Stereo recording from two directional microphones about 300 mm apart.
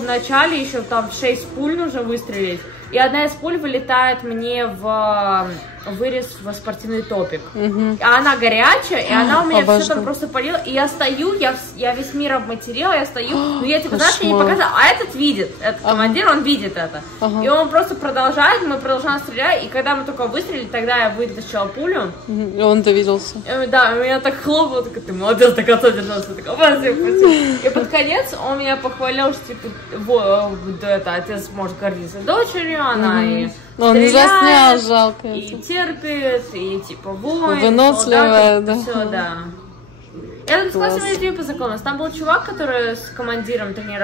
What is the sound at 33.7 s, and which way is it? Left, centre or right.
A woman's voice, centre.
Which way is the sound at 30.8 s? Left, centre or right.
Centre.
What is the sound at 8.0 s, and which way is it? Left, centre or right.
A woman's voice, centre.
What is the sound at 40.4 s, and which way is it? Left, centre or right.
A woman's voice, centre.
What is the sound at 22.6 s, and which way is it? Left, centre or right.
A woman's voice, centre.